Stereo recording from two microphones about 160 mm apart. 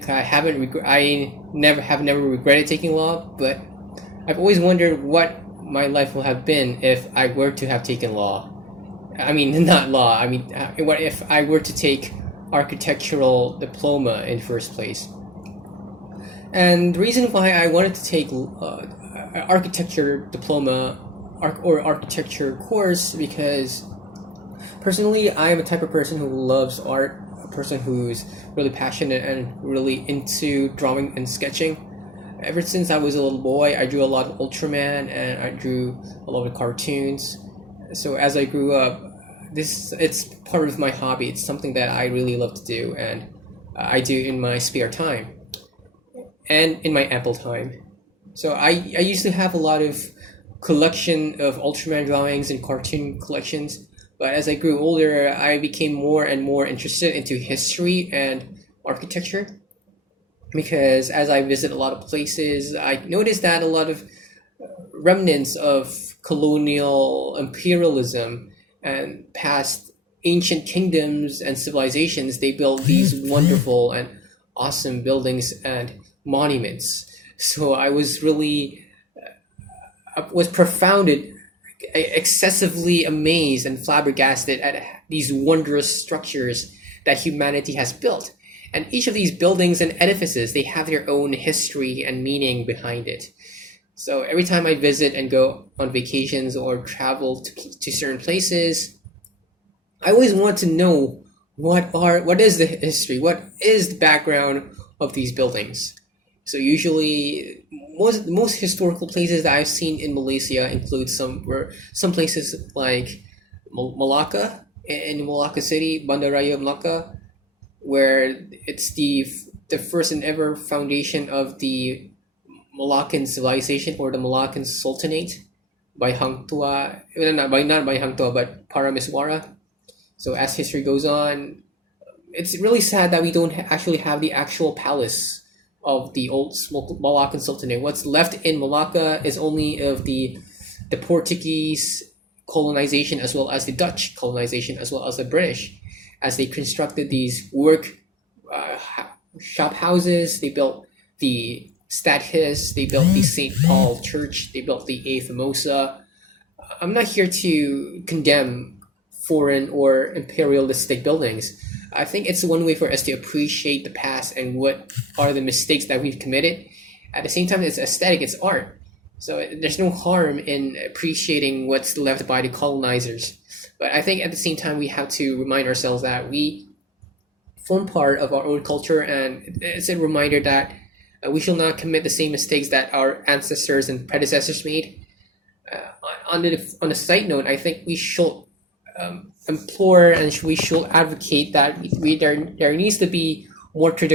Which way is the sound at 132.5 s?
45° right (ahead or behind).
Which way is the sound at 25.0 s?
40° right (ahead or behind).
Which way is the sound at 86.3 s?
50° right (ahead or behind).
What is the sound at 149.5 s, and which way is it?
Speech, 40° right (ahead or behind).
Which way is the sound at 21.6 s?
50° right (ahead or behind).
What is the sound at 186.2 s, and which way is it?
Speech, 50° right (ahead or behind).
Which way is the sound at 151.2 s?
50° right (ahead or behind).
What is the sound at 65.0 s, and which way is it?
Speech, 50° right (ahead or behind).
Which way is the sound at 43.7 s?
50° right (ahead or behind).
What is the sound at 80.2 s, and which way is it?
Speech, 50° right (ahead or behind).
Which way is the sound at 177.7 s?
50° right (ahead or behind).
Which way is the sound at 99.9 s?
50° right (ahead or behind).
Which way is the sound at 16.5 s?
50° right (ahead or behind).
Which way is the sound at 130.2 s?
50° right (ahead or behind).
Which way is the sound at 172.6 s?
55° right (ahead or behind).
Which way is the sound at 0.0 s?
50° right (ahead or behind).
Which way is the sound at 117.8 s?
50° right (ahead or behind).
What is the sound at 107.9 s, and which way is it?
Speech, 50° right (ahead or behind).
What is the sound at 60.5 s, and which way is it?
Speech, 50° right (ahead or behind).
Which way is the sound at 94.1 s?
55° right (ahead or behind).